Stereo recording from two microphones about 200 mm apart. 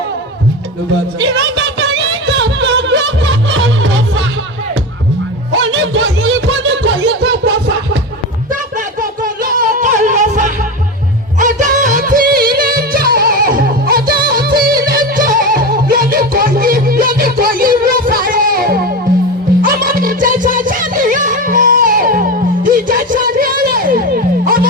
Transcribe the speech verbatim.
ló bá tán. ìran bàbá yẹn gbàgbọ́ gbọ́kọ̀ọ́ lọ fà oníkòyí kóníkòyí tó pọ̀ fà dọ́gba kọ̀kọ̀ lọ́wọ́ lọ fà ọjọ́ tí ilé jọ ọjọ́ tí ilé jọ lóníkòyí lóníkòyí ló fà rẹ̀ ọmọ mi Ìjẹ̀ṣà jẹ́ nìyẹn ìjẹ̀ṣà ní ẹ̀rẹ̀ ọmọ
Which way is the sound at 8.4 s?
40° right (ahead or behind).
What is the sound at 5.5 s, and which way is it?
Music, 70° right (ahead or behind).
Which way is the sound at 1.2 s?
60° right (ahead or behind).